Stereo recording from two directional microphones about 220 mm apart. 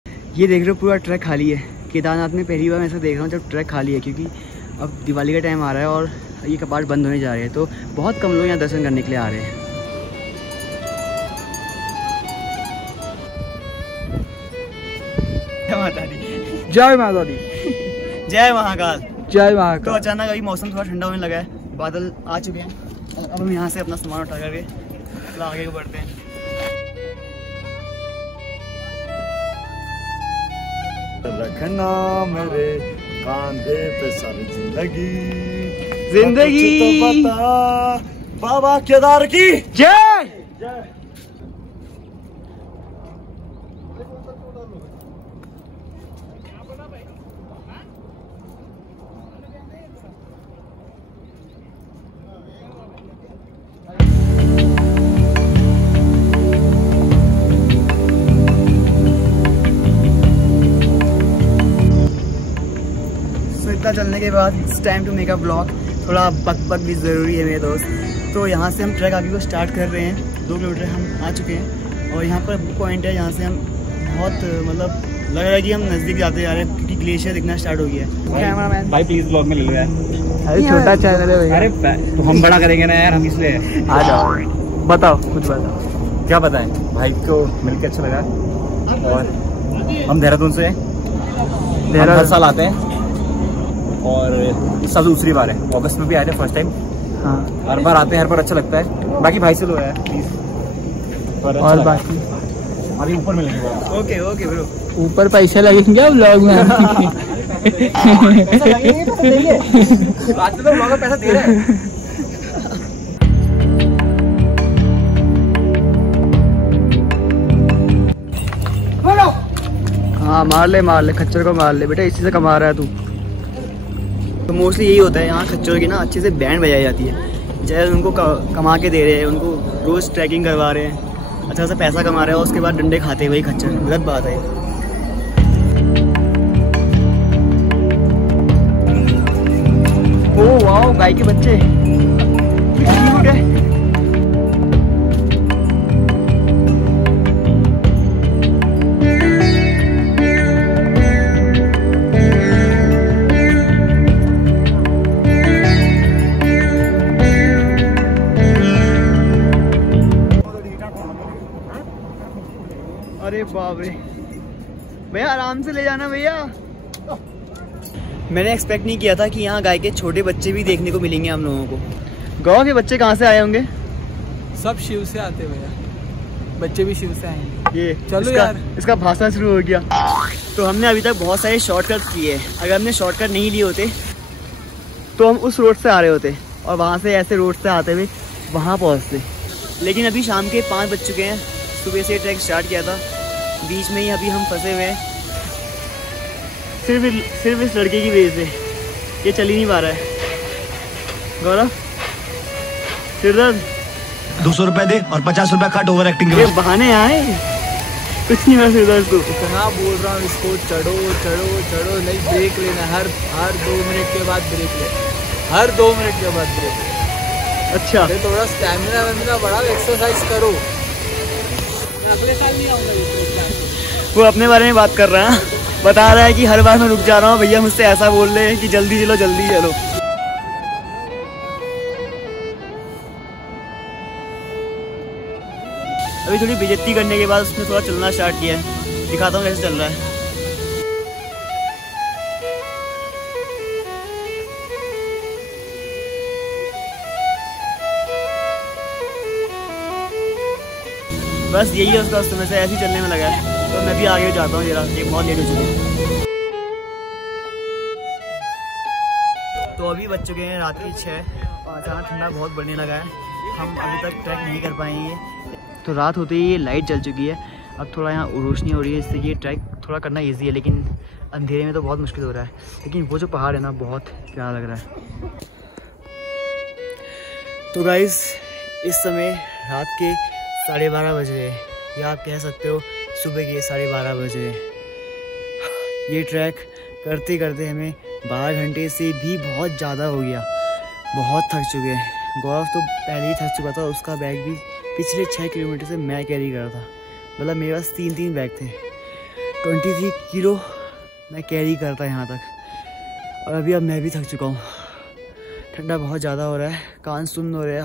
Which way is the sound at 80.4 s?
10° right (ahead or behind).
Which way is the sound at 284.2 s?
5° right (ahead or behind).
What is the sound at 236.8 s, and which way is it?
Speech, 5° right (ahead or behind).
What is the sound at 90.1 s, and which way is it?
Speech, 15° right (ahead or behind).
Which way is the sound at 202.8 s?
Centre (ahead or behind).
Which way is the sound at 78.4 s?
10° right (ahead or behind).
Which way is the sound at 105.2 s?
20° right (ahead or behind).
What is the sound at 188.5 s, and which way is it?
Speech, centre (ahead or behind).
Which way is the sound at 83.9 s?
Centre (ahead or behind).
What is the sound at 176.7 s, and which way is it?
Speech, 10° right (ahead or behind).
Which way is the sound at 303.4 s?
10° right (ahead or behind).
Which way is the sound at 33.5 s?
Centre (ahead or behind).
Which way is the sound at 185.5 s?
5° right (ahead or behind).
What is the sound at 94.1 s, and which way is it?
Speech, 25° right (ahead or behind).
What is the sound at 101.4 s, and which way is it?
Speech, 25° right (ahead or behind).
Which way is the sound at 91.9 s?
15° right (ahead or behind).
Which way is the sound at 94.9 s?
15° right (ahead or behind).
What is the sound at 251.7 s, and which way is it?
Speech, 10° right (ahead or behind).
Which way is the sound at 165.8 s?
5° right (ahead or behind).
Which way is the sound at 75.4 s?
Centre (ahead or behind).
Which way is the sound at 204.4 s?
Centre (ahead or behind).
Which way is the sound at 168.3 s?
5° right (ahead or behind).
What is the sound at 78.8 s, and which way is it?
Speech, 30° right (ahead or behind).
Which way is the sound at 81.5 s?
45° right (ahead or behind).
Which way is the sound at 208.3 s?
Centre (ahead or behind).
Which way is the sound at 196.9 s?
Centre (ahead or behind).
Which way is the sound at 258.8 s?
Centre (ahead or behind).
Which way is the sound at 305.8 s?
5° right (ahead or behind).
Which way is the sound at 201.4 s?
Centre (ahead or behind).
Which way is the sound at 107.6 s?
30° right (ahead or behind).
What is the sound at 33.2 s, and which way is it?
Speech, 15° right (ahead or behind).